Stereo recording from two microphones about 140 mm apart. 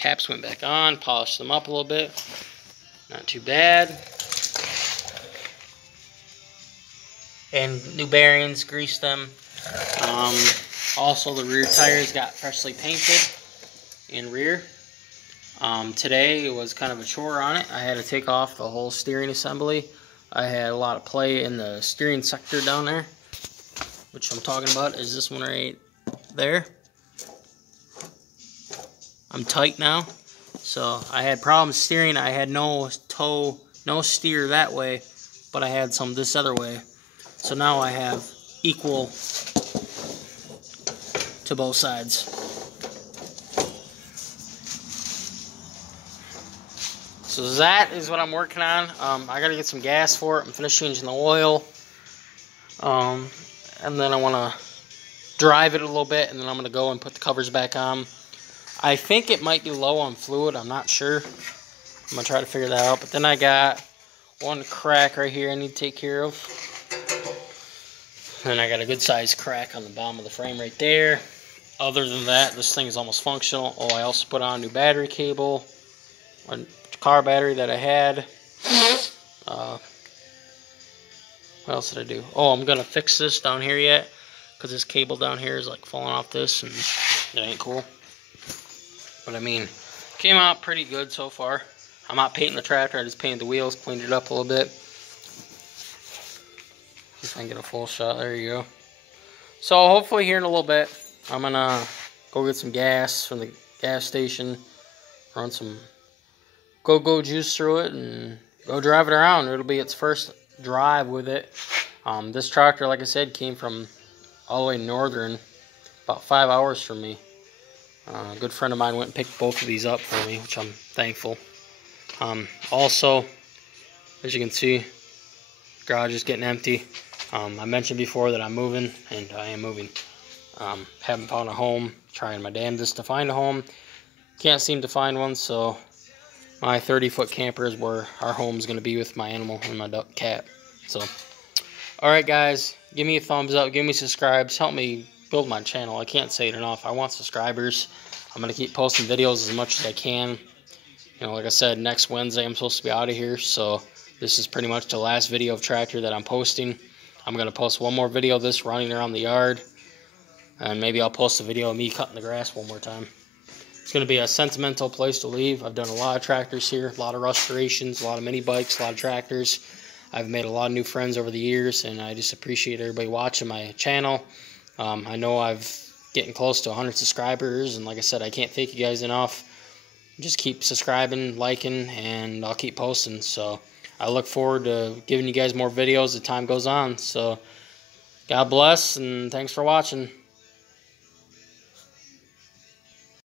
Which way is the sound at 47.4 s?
5° right (ahead or behind).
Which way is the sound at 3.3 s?
25° right (ahead or behind).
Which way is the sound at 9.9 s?
5° right (ahead or behind).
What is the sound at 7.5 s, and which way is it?
Speech, centre (ahead or behind).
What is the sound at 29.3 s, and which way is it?
Speech, centre (ahead or behind).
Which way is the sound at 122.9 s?
5° left (ahead or behind).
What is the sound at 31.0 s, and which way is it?
Speech, 35° right (ahead or behind).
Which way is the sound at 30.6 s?
10° right (ahead or behind).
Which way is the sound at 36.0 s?
25° right (ahead or behind).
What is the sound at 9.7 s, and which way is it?
Speech, 10° left (ahead or behind).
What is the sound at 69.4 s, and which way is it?
A man's voice, centre (ahead or behind).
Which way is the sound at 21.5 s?
20° left (ahead or behind).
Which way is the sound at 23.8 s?
Centre (ahead or behind).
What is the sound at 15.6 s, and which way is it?
Speech, 20° right (ahead or behind).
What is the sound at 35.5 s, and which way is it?
Speech, 35° right (ahead or behind).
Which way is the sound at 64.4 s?
5° right (ahead or behind).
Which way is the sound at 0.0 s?
15° right (ahead or behind).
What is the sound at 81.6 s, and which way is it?
A man's voice, 5° right (ahead or behind).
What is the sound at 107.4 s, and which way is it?
Speech, centre (ahead or behind).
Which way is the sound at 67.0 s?
Centre (ahead or behind).